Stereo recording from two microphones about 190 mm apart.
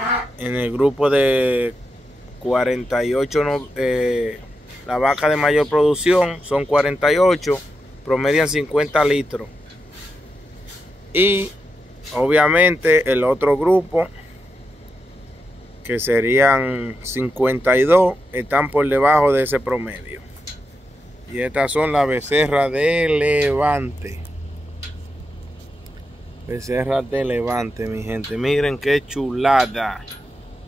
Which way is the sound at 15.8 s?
10° right (ahead or behind).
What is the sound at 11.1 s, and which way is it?
Speech, 10° right (ahead or behind).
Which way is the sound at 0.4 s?
10° right (ahead or behind).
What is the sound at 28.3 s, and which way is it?
Speech, centre (ahead or behind).